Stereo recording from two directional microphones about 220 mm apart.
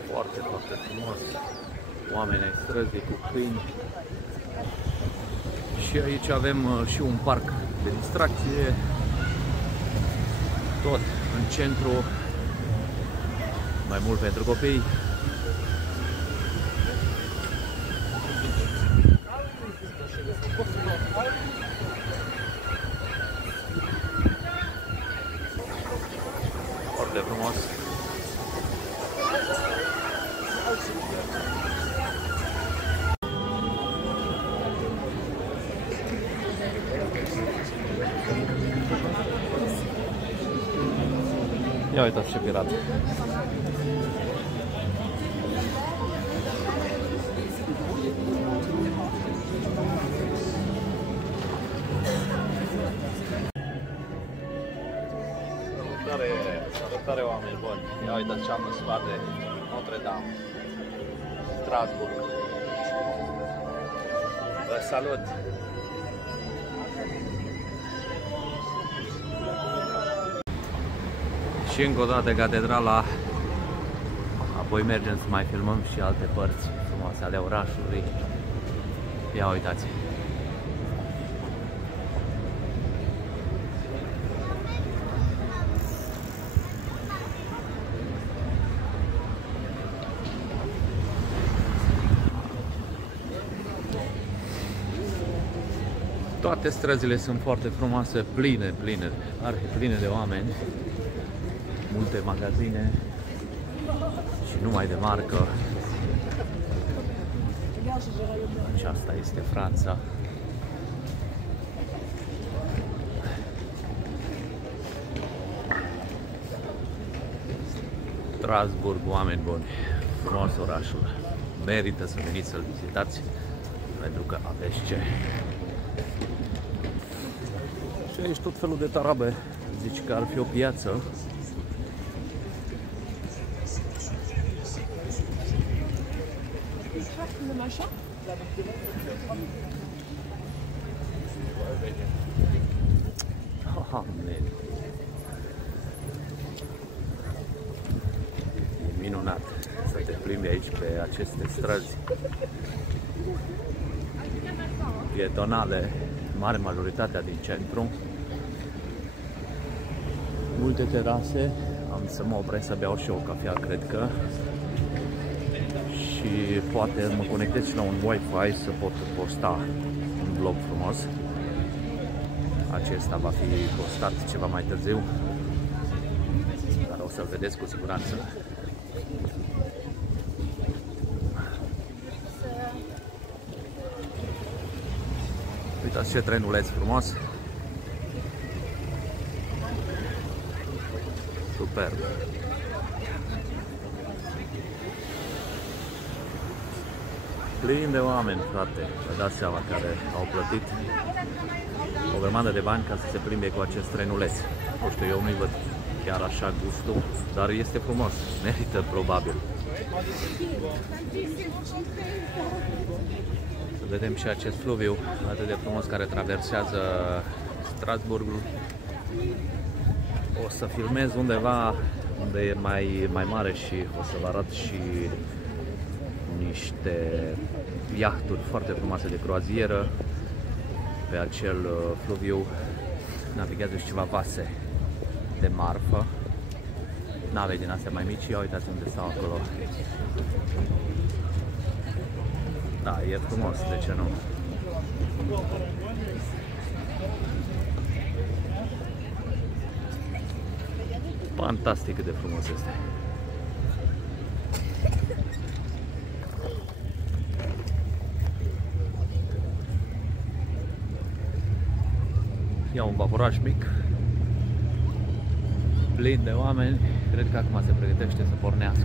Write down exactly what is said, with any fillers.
Foarte, foarte frumos. Oameni ai străzii cu câini. Și aici avem și un parc de distracție. Tot în centru. Mai mult pentru copii. Foarte frumos. Ia uitați ce pirat. Salutare, salutare oameni buni. Ia uitați ce am în spate. Notre Dame, Strasbourg. Vă salut! Și încă o dată catedrala. Apoi mergem să mai filmăm și alte părți frumoase ale orașului. Ia uitați! Toate străzile sunt foarte frumoase, pline, pline, pline de oameni, multe magazine și numai de marcă. Aceasta este Franța. Strasbourg, oameni buni, frumos orașul. Merită să veniți să-l vizitați pentru că aveți ce. Și aici tot felul de tarabe. Zici că ar fi o piață. Oh, e minunat să te plimbi aici pe aceste străzi pietonale, mare majoritatea din centru. Multe terase, am să mă opresc să beau și o cafea, cred că. Și poate mă conectez și la un Wi-Fi să pot posta un vlog frumos. Acesta va fi postat ceva mai târziu, dar o să-l vedeți cu siguranță. Uitați ce trenuleț frumos! Super! Plin de oameni, frate, vă dați seama, care au plătit o grămadă de bani ca să se plimbe cu acest trenuleț. Nu știu, eu nu-i văd chiar așa gustul, dar este frumos, merită probabil. Să vedem și acest fluviu atât de frumos care traversează Strasbourgul. O să filmez undeva unde e mai, mai mare și o să vă arăt și niște iahturi foarte frumoase de croazieră pe acel fluviu. Navighează și ceva vase de marfă, nave din astea mai mici. Ia uitați unde stau acolo. Da, e frumos, de ce nu? Fantastic cât de frumos este. Ia un vaporaj mic, plin de oameni. Cred că acum se pregătește să pornească.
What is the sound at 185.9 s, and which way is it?
Speech, 15° right (ahead or behind).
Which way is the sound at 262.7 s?
5° right (ahead or behind).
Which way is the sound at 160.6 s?
20° right (ahead or behind).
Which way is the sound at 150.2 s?
10° right (ahead or behind).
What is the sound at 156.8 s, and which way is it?
Speech, 10° right (ahead or behind).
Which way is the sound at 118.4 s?
5° right (ahead or behind).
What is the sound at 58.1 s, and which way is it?
Speech, centre (ahead or behind).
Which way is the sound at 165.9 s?
10° right (ahead or behind).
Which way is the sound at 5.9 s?
10° right (ahead or behind).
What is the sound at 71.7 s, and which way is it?
Speech, centre (ahead or behind).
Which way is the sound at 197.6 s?
10° right (ahead or behind).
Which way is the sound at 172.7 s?
10° right (ahead or behind).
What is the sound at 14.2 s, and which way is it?
Speech, 10° right (ahead or behind).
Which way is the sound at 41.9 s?
10° right (ahead or behind).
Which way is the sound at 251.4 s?
Centre (ahead or behind).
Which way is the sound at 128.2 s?
15° right (ahead or behind).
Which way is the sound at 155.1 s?
10° right (ahead or behind).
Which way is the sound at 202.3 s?
10° right (ahead or behind).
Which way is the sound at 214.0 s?
Centre (ahead or behind).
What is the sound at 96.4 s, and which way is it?
Speech, 5° right (ahead or behind).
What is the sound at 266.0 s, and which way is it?
Speech, 10° right (ahead or behind).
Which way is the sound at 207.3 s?
5° right (ahead or behind).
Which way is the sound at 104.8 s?
10° right (ahead or behind).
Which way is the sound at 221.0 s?
5° right (ahead or behind).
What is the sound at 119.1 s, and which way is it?
Speech, centre (ahead or behind).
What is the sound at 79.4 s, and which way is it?
Speech, 5° right (ahead or behind).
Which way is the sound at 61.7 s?
Centre (ahead or behind).